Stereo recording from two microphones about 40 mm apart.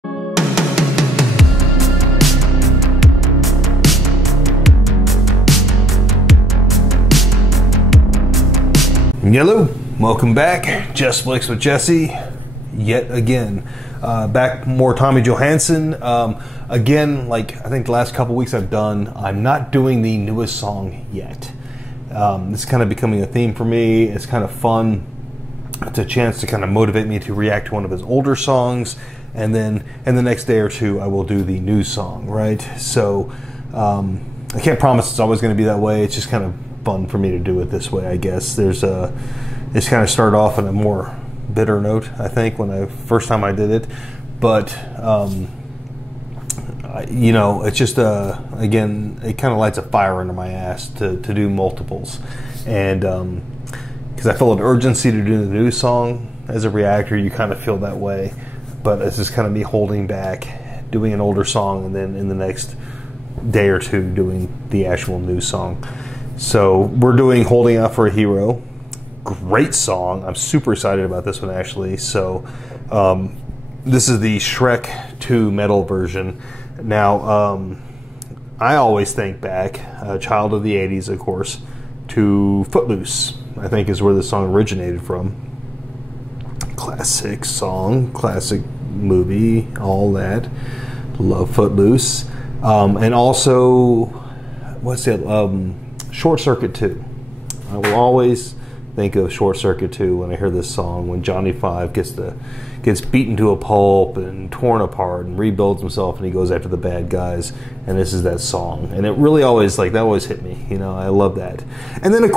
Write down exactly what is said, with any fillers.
Hello, welcome back. Jess Flicks with Jesse yet again. Uh, back more Tommy Johansson. Um, again, like I think the last couple weeks I've done, I'm not doing the newest song yet. Um, this is kind of becoming a theme for me. It's kind of fun. It's a chance to kind of motivate me to react to one of his older songs, and then in the next day or two I will do the new song, right? So um, I can't promise it's always going to be that way. It's just kind of fun for me to do it this way, I guess. There's a, it's kind of started off on a more bitter note, I think, when I first time I did it, but um, I, you know, it's just uh, again, it kind of lights a fire under my ass to to do multiples, and um, because I feel an urgency to do the new song. As a reactor, you kind of feel that way, but it's just kind of me holding back, doing an older song, and then in the next day or two doing the actual new song. So we're doing Holding Out for a Hero. Great song. I'm super excited about this one, actually. So um, this is the Shrek two metal version. Now, um, I always think back, a child of the eighties, of course, to Footloose, I think is where the song originated from. Classic song, classic movie, all that. Love Footloose. Um, and also, what's that? Um, Short Circuit two. I will always think of Short Circuit two when I hear this song, when Johnny Five gets the gets beaten to a pulp and torn apart and rebuilds himself, and he goes after the bad guys, and this is that song. And it really always, like, that always hit me, you know. I love that. And then of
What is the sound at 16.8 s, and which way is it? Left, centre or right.
Speech, centre.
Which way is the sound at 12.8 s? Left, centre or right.
Centre.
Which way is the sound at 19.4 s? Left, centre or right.
Right.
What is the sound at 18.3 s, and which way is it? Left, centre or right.
Speech, centre.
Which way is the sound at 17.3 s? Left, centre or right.
Centre.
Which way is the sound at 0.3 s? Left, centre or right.
Centre.